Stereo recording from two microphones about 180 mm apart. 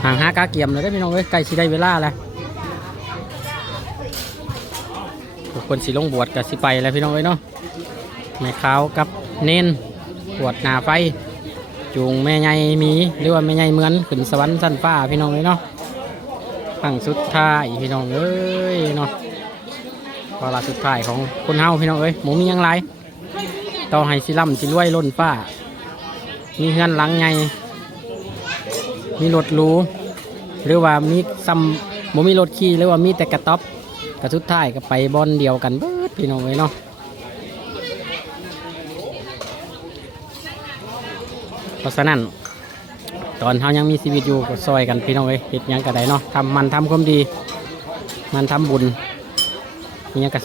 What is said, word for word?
ห่างหากาเกียมเลยได้พี่น้องเอ้ยใกล้สิได้เวลาแล้วทุกคนสิลงบวชกับสิไปแล้วพี่น้องเอ้ยเนาะแม่ขาวกับเน้นบวชหนาไฟจูงแม่ใหญ่มีหรือว่าแม่ใหญ่เหมือนขึ้นสวรรค์สั้นฟ้าพี่น้องเอ้ยเนาะครั้งสุดท้ายพี่น้องเอ้ยเนาะพอละสุดท้ายของคนเฮาพี่น้องเอ้ยหมูมียังไรต่อให้สิล่ำสิรวยล้นฟ้ามีเฮือนหลังไงมีรถหรูหรือว่ามีซ้ำหมูมีรถขี่หรือว่ามีแต่กระต๊อบกระสุดท้ายก็ไปบอลเดียวกันเบิดพี่น้องเอ้ยเนาะเพราะฉะนั้นตอนเฮายังมีชีวิตอยู่ก็ซอยกันพี่น้องเอ้ยเฮ็ดหยังก็ได้เนาะทำมันทำความดีมันทำบุญมีหยังก็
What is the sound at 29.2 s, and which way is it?
Speech, 15° left (ahead or behind).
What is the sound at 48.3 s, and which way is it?
Speech, 25° right (ahead or behind).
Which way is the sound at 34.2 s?
20° right (ahead or behind).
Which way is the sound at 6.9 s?
15° right (ahead or behind).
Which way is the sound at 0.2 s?
5° left (ahead or behind).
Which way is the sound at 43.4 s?
10° right (ahead or behind).